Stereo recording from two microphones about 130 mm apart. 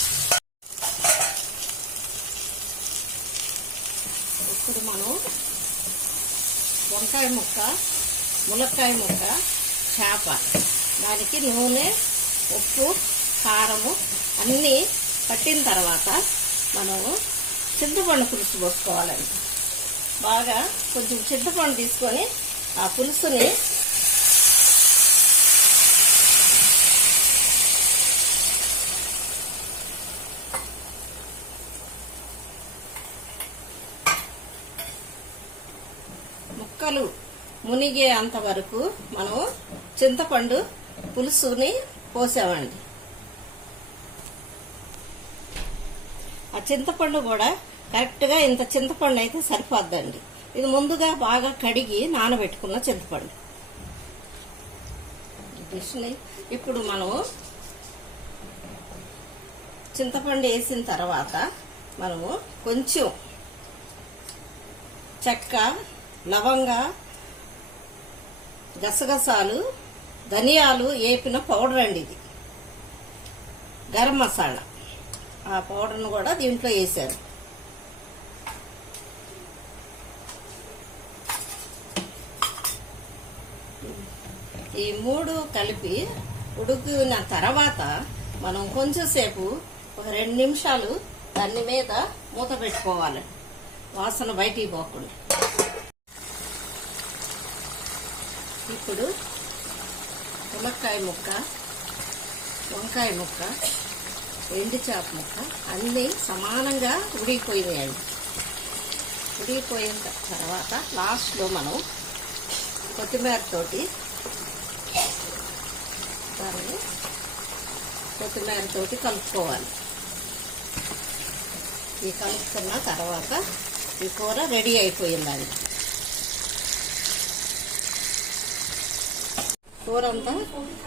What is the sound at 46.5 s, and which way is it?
A woman's voice, 55° right (ahead or behind).